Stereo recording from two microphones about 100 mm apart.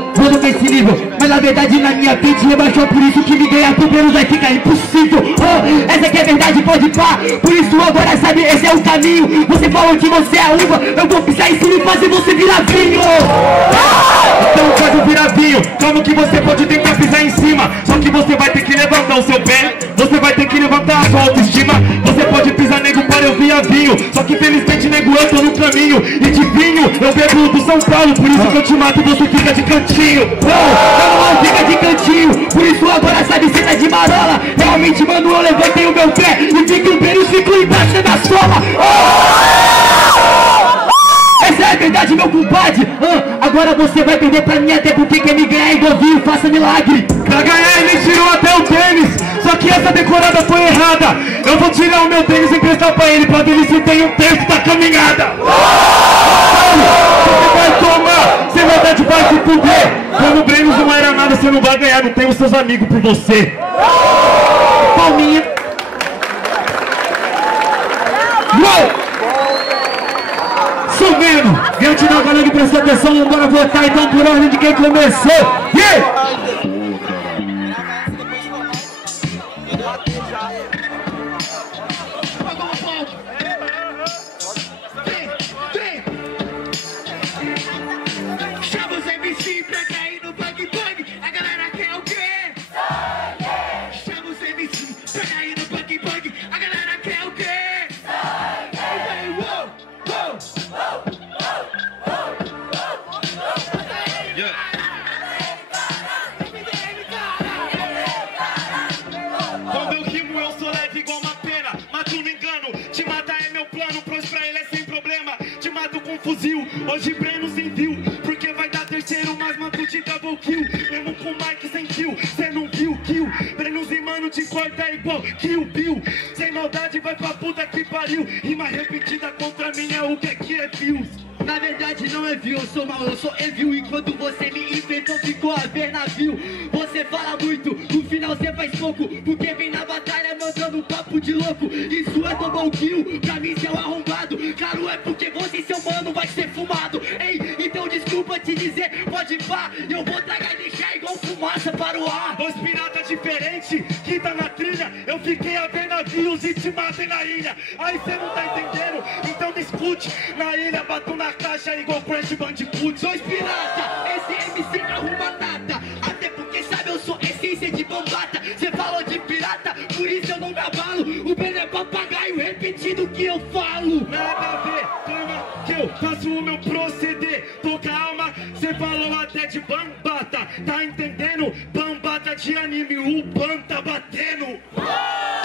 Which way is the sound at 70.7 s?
15° left (ahead or behind).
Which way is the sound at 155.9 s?
30° left (ahead or behind).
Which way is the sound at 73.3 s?
15° left (ahead or behind).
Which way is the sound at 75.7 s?
15° left (ahead or behind).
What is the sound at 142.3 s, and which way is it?
Music, 30° left (ahead or behind).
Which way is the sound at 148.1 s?
30° left (ahead or behind).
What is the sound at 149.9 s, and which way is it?
Music, 35° left (ahead or behind).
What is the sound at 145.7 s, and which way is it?
Music, 30° left (ahead or behind).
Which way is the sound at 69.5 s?
Centre (ahead or behind).